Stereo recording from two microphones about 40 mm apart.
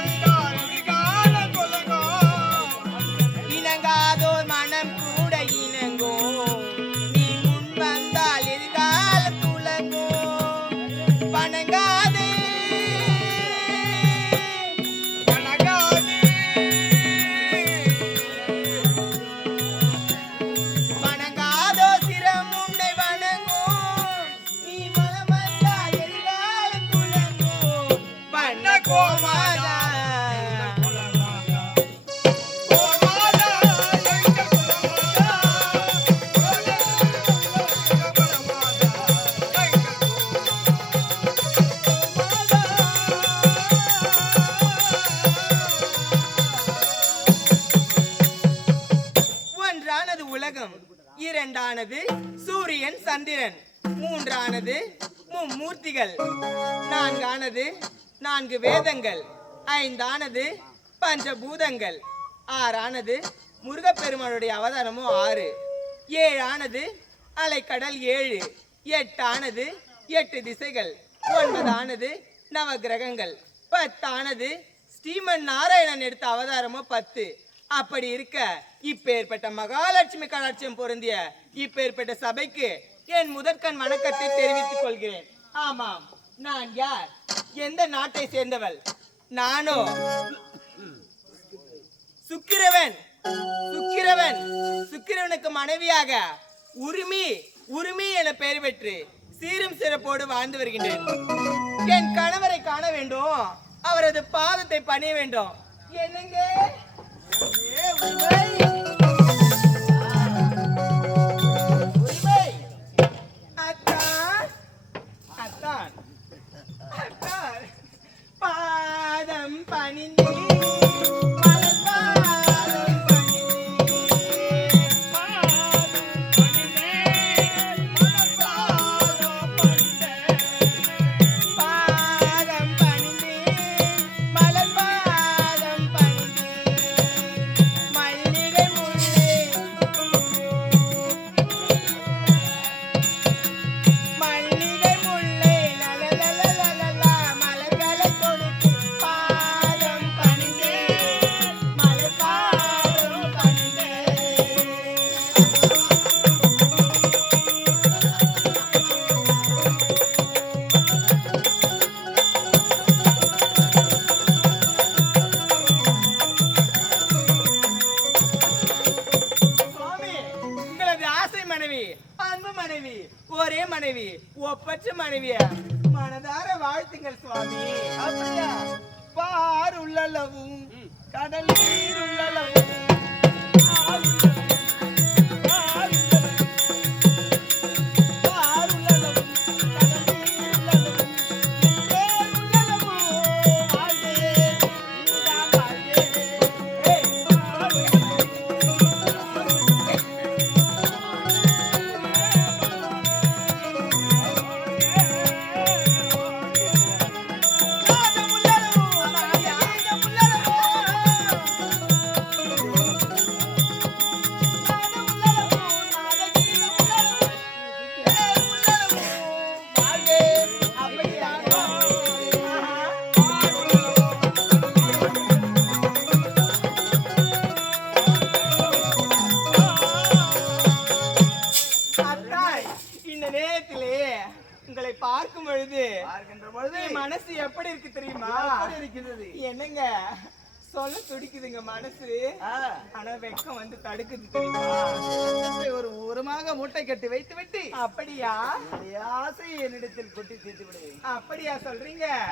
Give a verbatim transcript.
இணங்காதோர் மனம் கூட இணங்கோ நீ முன் வந்தால் எதிர்காலம் துலங்கோ வணங்காதே வணங்காதே வணங்காதோ சிரம் உன்னை வணங்கோ நீ மனம் வந்தால் எதிர்காலம் துலங்கோ வண்ண கோமாதா உலகம், இரண்டானது சூரியன் சந்திரன், மூன்றானது மும்மூர்த்திகள், நான்கானது நான்கு வேதங்கள், ஐந்தானது பஞ்சபூதங்கள், ஆறானது முருகப்பெருமானுடைய அவதாரமும் ஆறு, ஏழானது அலைக்கடல் ஏழு, எட்டானது எட்டு திசைகள், ஒன்பதானது நவகிரகங்கள், பத்தானது ஸ்ரீமன் நாராயணன் எடுத்த அவதாரமும் பத்து. அப்படி இருக்க இப்பேற்பட்ட மகாலட்சுமி கடாட்சியம் பொருந்திய இப்பேற்பட்ட சபைக்கு என் முதற்கண் வணக்கத்தை தெரிவித்துக் கொள்கிறேன். ஆமாம், நான் யார், எந்த நாட்டை சேர்ந்தவள்? நானோ சுக்கிரவன் சுக்கிரவன் சுக்கிரவனுக்கு மனைவியாக உரிமை உரிமை என பெயர் பெற்று சீரும் சிறப்போடு வாழ்ந்து வருகின்றேன். என் கணவரை காண வேண்டும், அவரது பாதத்தை பணிய வேண்டும். என்னங்க பாதம் பணிந்தே ஒரே மனைவி, ஒப்பற்ற மனைவிய மனதார வாழ்த்துங்கள் சுவாமி. அப்படியா? பார் உள்ளளவும் கடல் நீர் உள்ளளவும் உங்களை பார்க்கும் பொழுது மனசு எப்படி இருக்கு தெரியுமா? என்னங்க சொல்ல துடிக்குதுங்க மனசு, ஆனா வெக்கம் வந்து தடுக்குது தெரியுமா? ஒரு உரமாக மூட்டை கட்டி வைத்து விட்டு அப்படியா ஆசை என்னிடத்தில் கொட்டி தீர்த்து விடு. அப்படியா சொல்றீங்க?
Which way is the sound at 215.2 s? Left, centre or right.
Centre.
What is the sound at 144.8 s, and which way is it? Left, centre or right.
Music, centre.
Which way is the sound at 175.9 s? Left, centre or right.
Centre.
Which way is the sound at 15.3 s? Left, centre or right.
Centre.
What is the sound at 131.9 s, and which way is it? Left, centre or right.
Music, right.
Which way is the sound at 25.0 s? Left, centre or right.
Centre.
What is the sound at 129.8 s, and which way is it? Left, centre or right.
Music, right.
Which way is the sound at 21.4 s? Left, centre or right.
Centre.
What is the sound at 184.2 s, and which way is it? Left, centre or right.
Music, centre.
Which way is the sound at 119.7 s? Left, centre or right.
Right.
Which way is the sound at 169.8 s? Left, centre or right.
Centre.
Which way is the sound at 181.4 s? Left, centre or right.
Right.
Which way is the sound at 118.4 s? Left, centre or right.
Centre.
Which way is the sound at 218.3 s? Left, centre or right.
Centre.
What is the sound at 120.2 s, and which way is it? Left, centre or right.
Music, centre.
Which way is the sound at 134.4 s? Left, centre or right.
Right.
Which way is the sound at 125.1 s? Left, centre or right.
Right.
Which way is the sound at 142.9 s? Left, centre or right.
Centre.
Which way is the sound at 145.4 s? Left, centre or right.
Right.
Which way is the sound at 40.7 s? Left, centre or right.
Centre.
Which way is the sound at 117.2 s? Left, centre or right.
Right.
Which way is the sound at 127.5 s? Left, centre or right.
Right.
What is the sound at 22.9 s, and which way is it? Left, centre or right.
Music, centre.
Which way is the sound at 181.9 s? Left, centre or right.
Centre.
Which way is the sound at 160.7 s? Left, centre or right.
Right.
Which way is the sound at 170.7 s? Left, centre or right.
Left.